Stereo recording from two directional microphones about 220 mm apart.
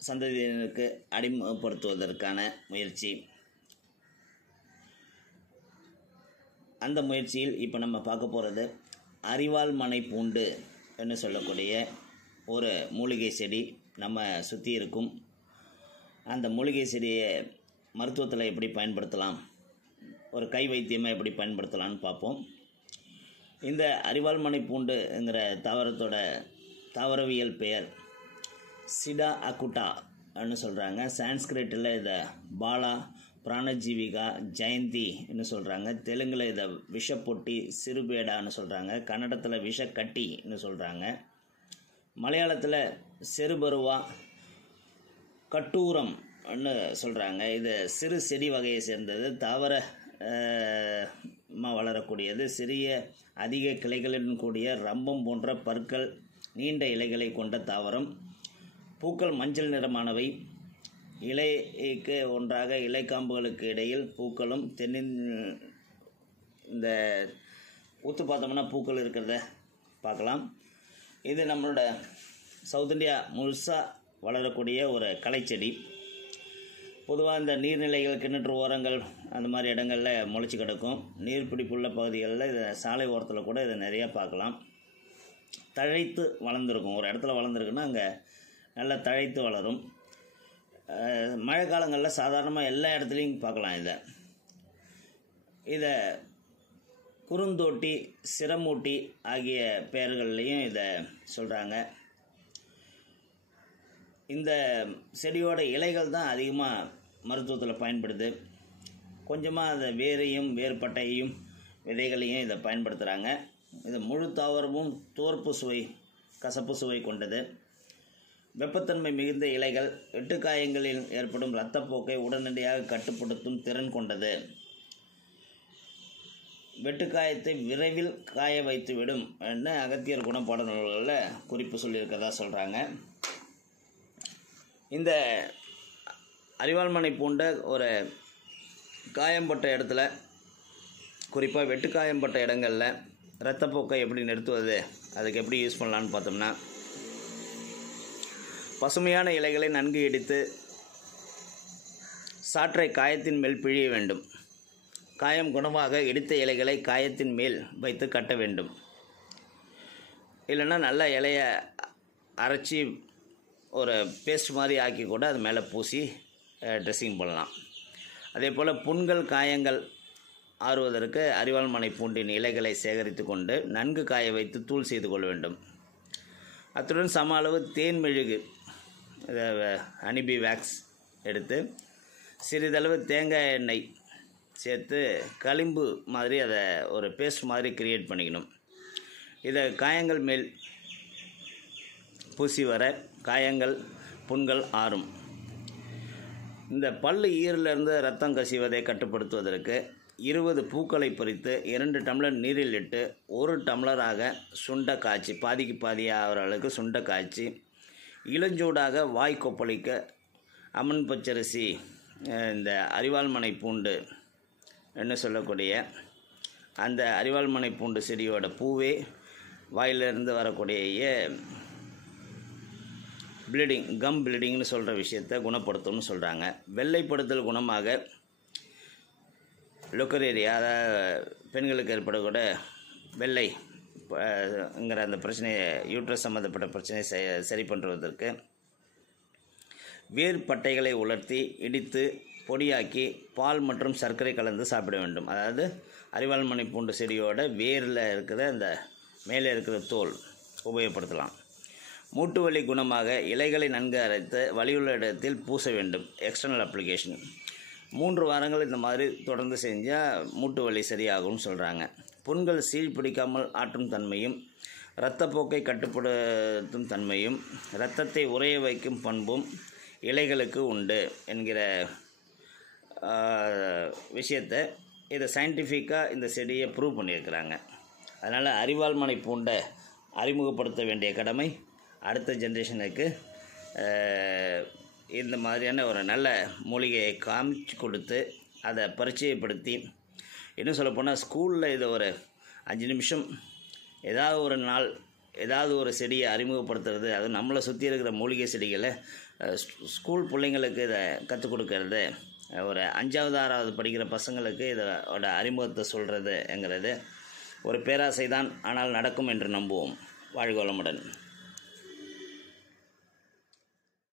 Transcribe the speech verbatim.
சந்ததியினருக்கு அடிமைப்படுத்துவதற்கான முயற்சி. அந்த முயற்சியில் இப்போ நம்ம பார்க்க போகிறது அரிவாள் மனை பூண்டு என்று சொல்லக்கூடிய ஒரு மூலிகை செடி. நம்ம சுற்றி இருக்கும் அந்த மூலிகை செடியை மருத்துவத்தில் எப்படி பயன்படுத்தலாம், ஒரு கை வைத்தியமாக எப்படி பயன்படுத்தலாம்னு பார்ப்போம். இந்த அரிவாள் மனை பூண்டுங்கிற தாவரத்தோட தாவரவியல் பெயர் சிடா அக்குட்டான்னு சொல்கிறாங்க. சான்ஸ்கிரிட்டில் இதை பாலா பிராணஜீவிகா ஜெயந்தின்னு சொல்கிறாங்க. தெலுங்கில் இதை விஷப்பொட்டி சிறுபேடான்னு சொல்கிறாங்க. கன்னடத்தில் விஷக்கட்டின்னு சொல்கிறாங்க. மலையாளத்தில் செருபருவா கட்டூரம்னு சொல்கிறாங்க. இது சிறு செடி வகையை சேர்ந்தது. தாவர வளரக்கூடியது. சிறிய அதிக கிளைகளுடன் கூடிய ரம்பம் போன்ற பற்கள் நீண்ட இலைகளை கொண்ட தாவரம். பூக்கள் மஞ்சள் நிறமானவை. இலைக்கு ஒன்றாக இலைக்காம்புகளுக்கு இடையில் பூக்களும் தென்னின் இந்த ஊத்து பார்த்தோம்னா பூக்கள் இருக்கிறத பார்க்கலாம். இது நம்மளோட சவுத் இந்தியா முழுசாக வளரக்கூடிய ஒரு களைச்செடி. பொதுவாக இந்த நீர்நிலைகள், கிணற்று ஓரங்கள், அந்த மாதிரி இடங்களில் முளைச்சி கிடக்கும். நீர்பிடிப்புள்ள பகுதிகளில் இதை சாலை ஓரத்தில் கூட இதை நிறையா பார்க்கலாம். தழைத்து வளர்ந்துருக்கும். ஒரு இடத்துல வளர்ந்துருக்குன்னா அங்கே நல்லா தழைத்து வளரும். மழை காலங்களில் சாதாரணமாக எல்லா இடத்துலையும் பார்க்கலாம். இதை இதை குறுந்தோட்டி, சிரமூட்டி ஆகிய பெயர்கள்லையும் இதை சொல்கிறாங்க. இந்த செடியோட இலைகள் தான் அதிகமாக மருத்துவத்தில் பயன்படுது. கொஞ்சமாக அதை வேரையும் வேர்பட்டையையும் விதைகளையும் இதை பயன்படுத்துகிறாங்க. இது முழு தாவரமும் தோற்பு சுவை, கசப்பு சுவை கொண்டது. வெப்பத்தன்மை மிகுந்த இலைகள் வெட்டுக்காயங்களில் ஏற்படும் இரத்தப்போக்கை உடனடியாக கட்டுப்படுத்தும் திறன் கொண்டது. வெட்டுக்காயத்தை விரைவில் காய வைத்துவிடும் என்று அகத்தியர் குணப்பாட நூல்களில் குறிப்பு சொல்லியிருக்கதா சொல்கிறாங்க. இந்த அரிவாள் மனை பூண்ட ஒரு காயம்பட்ட இடத்துல, குறிப்பாக வெட்டுக்காயம்பட்ட இடங்களில் இரத்தப்போக்கை எப்படி நிறுத்துவது, அதுக்கு எப்படி யூஸ் பண்ணலான்னு பார்த்தோம்னா, பசுமையான இலைகளை நன்கு இடித்து சாற்றை காயத்தின் மேல் பிழிய வேண்டும். காயம் குணமாக இடித்த இலைகளை காயத்தின் மேல் வைத்து கட்ட வேண்டும். இல்லைன்னா நல்ல இலையை அரைச்சி ஒரு பேஸ்ட் மாதிரி ஆக்கி கூட அது மேலே பூசி ட்ரெஸ்ஸிங் பண்ணலாம். அதே போல் புண்கள் காயங்கள் ஆறுவதற்கு அரிவாள் மனை பூண்டின் இலைகளை சேகரித்து கொண்டு நன்கு காய வைத்து தூள் செய்து கொள்ள வேண்டும். அத்துடன் சம அளவு தேன் மெழுகு ஹனிபி வேக்ஸ் எடுத்து சிறிதளவு தேங்காய் எண்ணெய் சேர்த்து களிம்பு மாதிரி அதை ஒரு பேஸ்ட் மாதிரி கிரியேட் பண்ணிக்கணும். இதை காயங்கள் மேல் பூசி வர காயங்கள் புண்கள் ஆறும். இந்த பல்லு ஈரிலிருந்து ரத்தம் கசிவதை கட்டுப்படுத்துவதற்கு இருபது பூக்களை பறித்து இரண்டு டம்ளர் நீரில் இட்டு ஒரு டம்ளராக சுண்ட காய்ச்சி பாதிக்கு பாதியாகிற அளவுக்கு சுண்ட காய்ச்சி இளஞ்சூடாக வாய் கொப்பளிக்க அம்மன் பச்சரிசி இந்த அரிவாள் மனை பூண்டு என்ன சொல்லக்கூடிய அந்த அரிவாள் மனை பூண்டு செடியோட பூவே வாயிலிருந்து வரக்கூடிய ப்ளீடிங் கம் ப்ளீடிங்னு சொல்கிற விஷயத்தை குணப்படுத்தும்னு சொல்கிறாங்க. வெள்ளைப்படுத்தல் குணமாக லொக்கரேரியா அதாவது பெண்களுக்கு ஏற்படக்கூட வெள்ளைங்கிற அந்த பிரச்சனையை யூட்ரஸ் சம்மந்தப்பட்ட பிரச்சனையை சரி பண்ணுவதற்கு வேர்பட்டைகளை உலர்த்தி இடித்து பொடியாக்கி பால் மற்றும் சர்க்கரை கலந்து சாப்பிட வேண்டும். அதாவது அரிவாள் மனை பூண்டு செடியோட வேரில் இருக்கிற அந்த மேலே இருக்கிற தோல் உபயோகப்படுத்தலாம். மூட்டு வலி குணமாக இலைகளை நன்கு அரைத்து வலியுள்ள இடத்தில் பூச வேண்டும். எக்ஸ்டர்னல் அப்ளிகேஷன் மூன்று வாரங்கள் இந்த மாதிரி தொடர்ந்து செஞ்சால் மூட்டு வலி சரியாகும்னு சொல்கிறாங்க. புண்கள் சீழ் பிடிக்காமல் ஆற்றும் தன்மையும் இரத்தப்போக்கை கட்டுப்படுத்தும் தன்மையும் இரத்தத்தை உறைய வைக்கும் பண்பும் இலைகளுக்கு உண்டு என்கிற விஷயத்தை இதை சயின்டிஃபிக்காக இந்த செடியை ப்ரூவ் பண்ணியிருக்கிறாங்க. அதனால் அரிவாள் மனை பூண்டை அறிமுகப்படுத்த வேண்டிய கடமை அடுத்த ஜென்ரேஷனுக்கு இந்த மாதிரியான ஒரு நல்ல மூலிகையை காமிச்சு கொடுத்து அதை பரிச்சயப்படுத்தி இன்னும் சொல்லப்போனால் ஸ்கூலில் இதை ஒரு அஞ்சு நிமிஷம் ஏதாவது ஒரு நாள் ஏதாவது ஒரு செடியை அறிமுகப்படுத்துறது, அது நம்மளை சுற்றி இருக்கிற மூலிகை செடிகளை ஸ்கூல் பிள்ளைங்களுக்கு இதை கற்றுக் கொடுக்கறது, ஒரு அஞ்சாவது ஆறாவது படிக்கிற பசங்களுக்கு இதோட அறிமுகத்தை சொல்கிறதுங்கிறது ஒரு பேராசை தான், ஆனால் நடக்கும் என்று நம்புவோம். வாழ்க வளமுடன்.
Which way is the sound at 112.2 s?
40° left (ahead or behind).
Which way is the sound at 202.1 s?
50° left (ahead or behind).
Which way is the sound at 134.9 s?
25° left (ahead or behind).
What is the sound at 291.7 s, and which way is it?
A man's voice, 45° left (ahead or behind).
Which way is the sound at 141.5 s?
50° left (ahead or behind).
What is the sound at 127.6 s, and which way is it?
A man's voice, 35° left (ahead or behind).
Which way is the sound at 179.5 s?
50° left (ahead or behind).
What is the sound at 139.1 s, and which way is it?
Speech, 50° left (ahead or behind).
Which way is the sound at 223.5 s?
45° left (ahead or behind).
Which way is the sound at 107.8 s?
35° left (ahead or behind).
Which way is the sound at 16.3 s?
35° left (ahead or behind).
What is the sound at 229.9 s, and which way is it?
Speech, 50° left (ahead or behind).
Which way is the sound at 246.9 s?
50° left (ahead or behind).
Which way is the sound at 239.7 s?
50° left (ahead or behind).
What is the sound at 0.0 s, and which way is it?
A man's voice, 30° left (ahead or behind).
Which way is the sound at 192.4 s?
50° left (ahead or behind).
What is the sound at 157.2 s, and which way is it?
A man's voice, 45° left (ahead or behind).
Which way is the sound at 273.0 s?
50° left (ahead or behind).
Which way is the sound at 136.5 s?
50° left (ahead or behind).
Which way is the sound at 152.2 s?
45° left (ahead or behind).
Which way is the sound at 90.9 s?
35° left (ahead or behind).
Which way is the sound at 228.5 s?
50° left (ahead or behind).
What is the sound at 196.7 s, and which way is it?
Speech, 50° left (ahead or behind).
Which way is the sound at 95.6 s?
35° left (ahead or behind).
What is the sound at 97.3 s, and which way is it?
Speech, 30° left (ahead or behind).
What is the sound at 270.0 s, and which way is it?
A man's voice, 45° left (ahead or behind).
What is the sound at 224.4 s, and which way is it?
Speech, 50° left (ahead or behind).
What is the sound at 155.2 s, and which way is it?
Speech, 50° left (ahead or behind).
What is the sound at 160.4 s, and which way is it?
A man's voice, 50° left (ahead or behind).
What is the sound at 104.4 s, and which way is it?
Speech, 35° left (ahead or behind).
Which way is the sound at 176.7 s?
50° left (ahead or behind).